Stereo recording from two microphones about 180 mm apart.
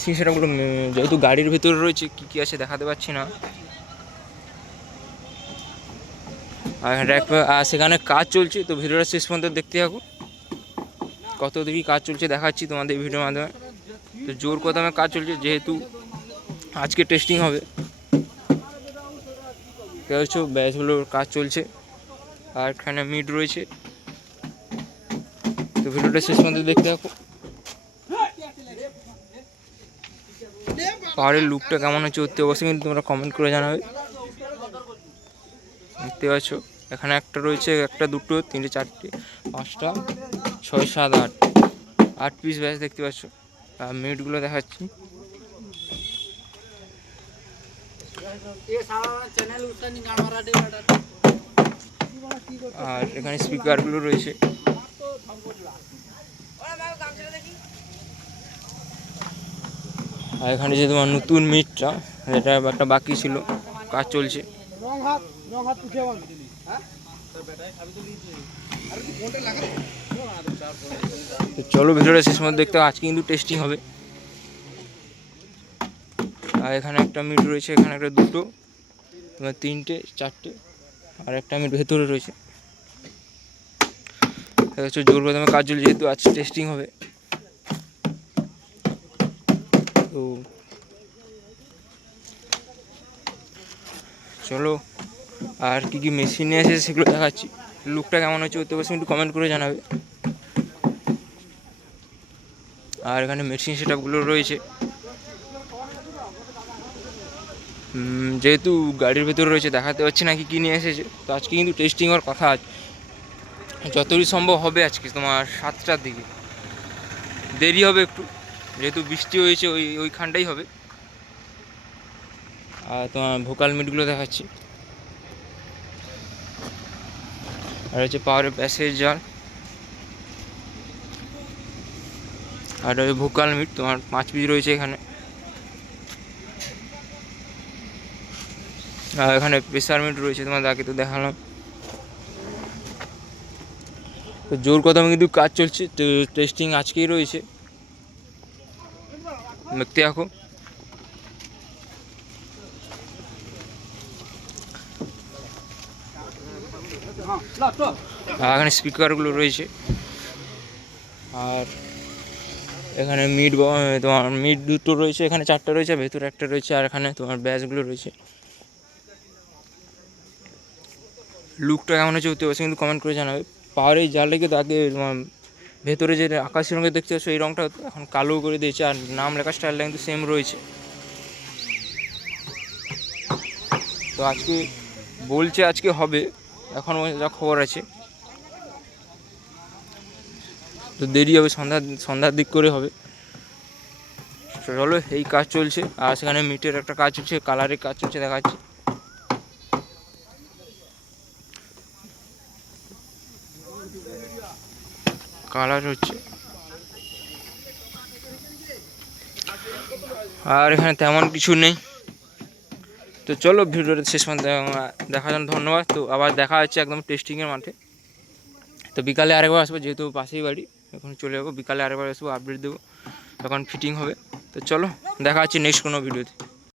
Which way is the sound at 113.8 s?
40° left (ahead or behind).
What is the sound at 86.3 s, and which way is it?
Speech, 5° left (ahead or behind).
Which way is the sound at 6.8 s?
10° left (ahead or behind).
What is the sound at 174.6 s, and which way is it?
Speech, 25° left (ahead or behind).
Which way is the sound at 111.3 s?
35° left (ahead or behind).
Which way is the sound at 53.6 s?
Centre (ahead or behind).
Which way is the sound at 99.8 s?
50° right (ahead or behind).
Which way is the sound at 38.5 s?
20° left (ahead or behind).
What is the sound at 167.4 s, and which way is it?
Speech, 15° left (ahead or behind).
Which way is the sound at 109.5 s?
25° left (ahead or behind).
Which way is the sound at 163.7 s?
20° left (ahead or behind).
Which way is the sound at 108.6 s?
25° left (ahead or behind).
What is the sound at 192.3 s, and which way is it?
Speech, 35° left (ahead or behind).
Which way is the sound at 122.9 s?
40° left (ahead or behind).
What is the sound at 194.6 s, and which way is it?
Speech, 10° left (ahead or behind).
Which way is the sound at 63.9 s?
Centre (ahead or behind).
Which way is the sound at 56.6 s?
30° left (ahead or behind).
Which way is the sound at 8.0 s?
15° left (ahead or behind).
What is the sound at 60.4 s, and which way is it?
Speech, 30° left (ahead or behind).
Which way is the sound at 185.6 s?
5° left (ahead or behind).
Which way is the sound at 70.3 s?
60° left (ahead or behind).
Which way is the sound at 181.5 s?
65° left (ahead or behind).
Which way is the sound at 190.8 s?
30° left (ahead or behind).